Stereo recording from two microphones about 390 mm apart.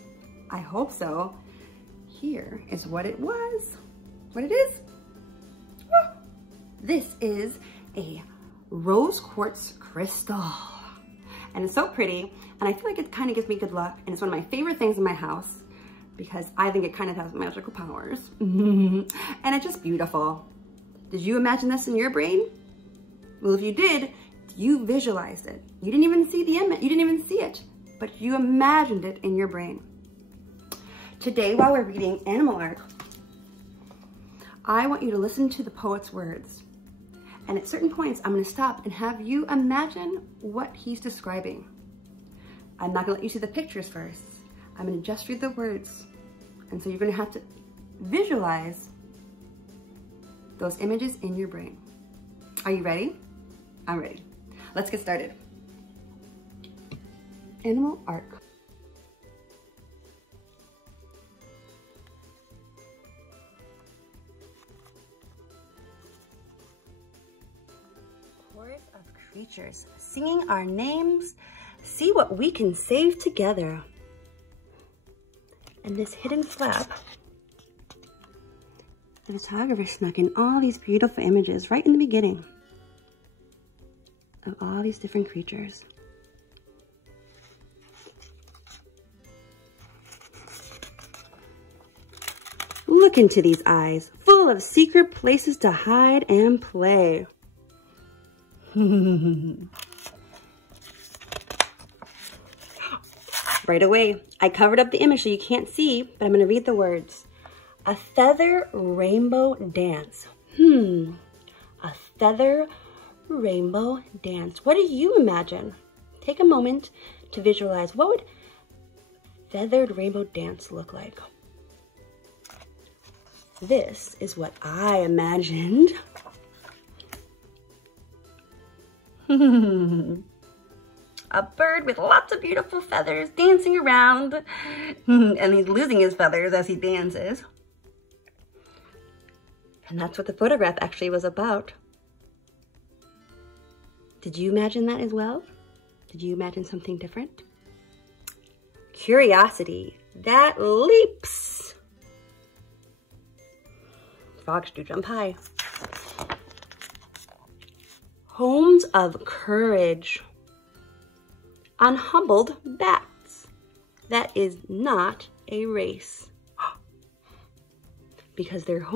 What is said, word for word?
I hope so. Here is what it was, what it is. Oh, this is a rose quartz crystal. And it's so pretty, and I feel like it kind of gives me good luck, and it's one of my favorite things in my house because I think it kind of has magical powers. And it's just beautiful. Did you imagine this in your brain? Well, if you did, you visualized it. You didn't even see the image, you didn't even see it, but you imagined it in your brain. Today, while we're reading animal art, I want you to listen to the poet's words. And at certain points, I'm gonna stop and have you imagine what he's describing. I'm not gonna let you see the pictures first. I'm gonna just read the words. And so you're gonna have to visualize those images in your brain. Are you ready? I'm ready. Let's get started. Animal art. Chorus of creatures singing our names. See what we can save together. And this hidden flap, the photographer snuck in all these beautiful images right in the beginning of all these different creatures. Look into these eyes, full of secret places to hide and play. Right away, I covered up the image so you can't see, but I'm gonna read the words. A feather rainbow dance. Hmm, a feather rainbow dance. What do you imagine? Take a moment to visualize what would feathered rainbow dance look like. This is what I imagined. A bird with lots of beautiful feathers dancing around. And he's losing his feathers as he dances. And that's what the photograph actually was about. Did you imagine that as well? Did you imagine something different? Curiosity that leaps. Frogs do jump high. Homes of courage. Unhumbled bats. That is not a race. Because they're home.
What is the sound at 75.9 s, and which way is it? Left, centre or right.
Speech, centre.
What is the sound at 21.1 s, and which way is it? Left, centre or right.
A woman's voice, centre.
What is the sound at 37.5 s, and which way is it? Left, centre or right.
A woman's voice, centre.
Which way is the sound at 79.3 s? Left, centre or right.
Centre.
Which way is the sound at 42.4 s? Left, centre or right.
Centre.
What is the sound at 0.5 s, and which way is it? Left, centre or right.
A woman's voice, centre.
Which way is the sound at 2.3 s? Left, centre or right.
Centre.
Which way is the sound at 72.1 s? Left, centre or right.
Centre.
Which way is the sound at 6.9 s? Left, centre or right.
Centre.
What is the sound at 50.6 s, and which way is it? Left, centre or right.
Speech, centre.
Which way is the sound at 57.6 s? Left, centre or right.
Centre.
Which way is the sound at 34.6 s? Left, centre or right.
Centre.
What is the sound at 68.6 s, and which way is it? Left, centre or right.
Speech, centre.